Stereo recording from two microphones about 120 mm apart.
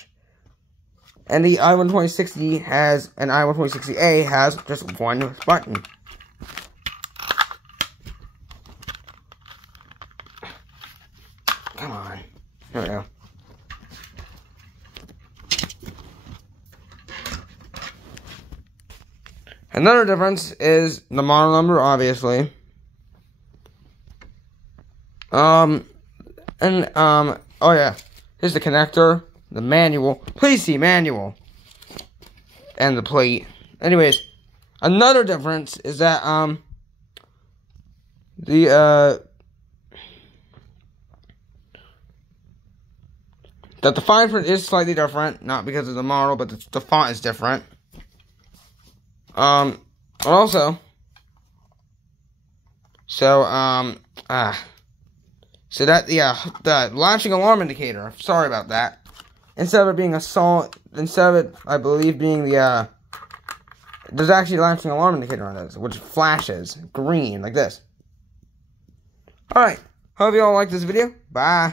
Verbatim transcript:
And the i one twenty sixty has, and i one twenty sixty A has just one button. Come on. There we go. Another difference is the model number, obviously. Um, and, um, oh yeah, here's the connector, the manual, please see manual, and the plate. Anyways, another difference is that, um, the, uh, that the fine print is slightly different, not because of the model, but the, the font is different. Um, but also, so, um, ah, so that, the, uh, the latching alarm indicator, sorry about that, instead of it being a salt, instead of it, I believe, being the, uh, there's actually a latching alarm indicator on this, which flashes green, like this. Alright, hope you all liked this video, bye.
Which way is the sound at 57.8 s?
25° right (ahead or behind).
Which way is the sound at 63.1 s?
20° left (ahead or behind).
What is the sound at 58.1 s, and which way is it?
Speech, 10° right (ahead or behind).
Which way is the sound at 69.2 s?
35° right (ahead or behind).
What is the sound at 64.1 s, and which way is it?
Speech, 30° right (ahead or behind).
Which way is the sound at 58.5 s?
Centre (ahead or behind).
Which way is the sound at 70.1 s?
Centre (ahead or behind).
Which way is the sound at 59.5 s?
30° right (ahead or behind).